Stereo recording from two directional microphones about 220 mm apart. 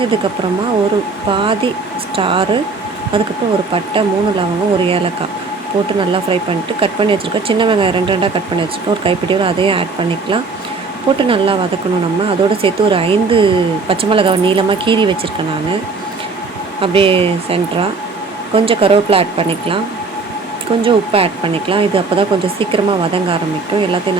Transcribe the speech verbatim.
இதுக்கப்புறமா ஒரு பாதி ஸ்டாரு, அதுக்கப்புறம் ஒரு பட்டை, மூணு லவங்கம், ஒரு ஏலக்காய் போட்டு நல்லா ஃப்ரை பண்ணிட்டு கட் பண்ணி வச்சுருக்கோம். சின்ன வெங்காயம் ரெண்டு ரெண்டாக கட் பண்ணி வச்சுருக்கோம். ஒரு கைப்பிடியோடு அதையும் ஆட் பண்ணிக்கலாம். போட்டு நல்லா வதக்கணும். நம்ம அதோடு சேர்த்து ஒரு ஐந்து பச்சை மிளகாய் நீளமாக கீறி வச்சுருக்கேன் நான். அப்படியே சென்டராக கொஞ்சம் கருவேப்பிலை ஆட் பண்ணிக்கலாம். கொஞ்சம் உப்பு ஆட் பண்ணிக்கலாம். இது அப்போ தான் கொஞ்சம் சீக்கிரமாக வதங்க ஆரம்பிக்கும். எல்லாத்தையும்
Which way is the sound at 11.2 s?
25° right (ahead or behind).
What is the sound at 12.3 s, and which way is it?
Speech, 25° right (ahead or behind).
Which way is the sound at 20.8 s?
25° right (ahead or behind).